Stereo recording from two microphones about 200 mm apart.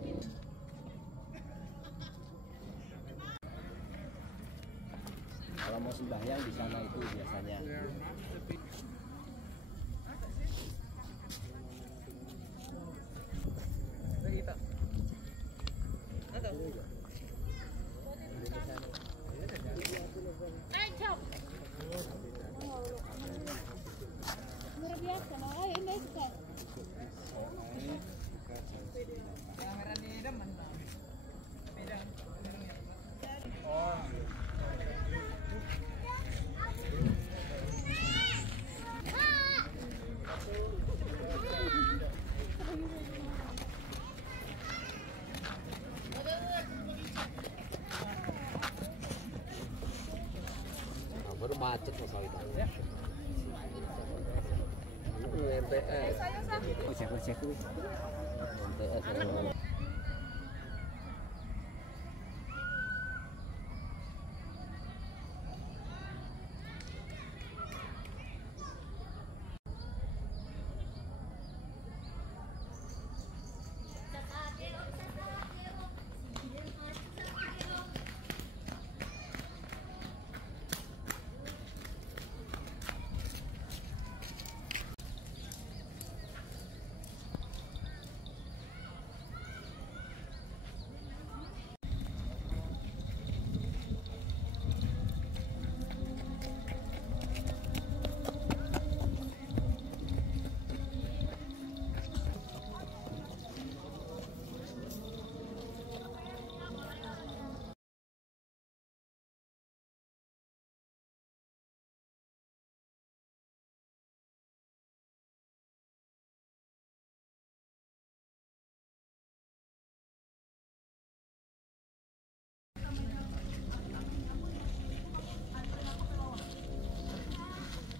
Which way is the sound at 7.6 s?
50° left (ahead or behind).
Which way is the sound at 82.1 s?
60° right (ahead or behind).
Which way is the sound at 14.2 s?
20° right (ahead or behind).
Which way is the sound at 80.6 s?
65° right (ahead or behind).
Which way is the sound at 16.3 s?
45° right (ahead or behind).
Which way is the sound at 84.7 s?
45° right (ahead or behind).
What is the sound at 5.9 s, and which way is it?
Speech, 35° left (ahead or behind).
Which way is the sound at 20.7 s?
55° right (ahead or behind).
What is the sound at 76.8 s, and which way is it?
Tap, 35° right (ahead or behind).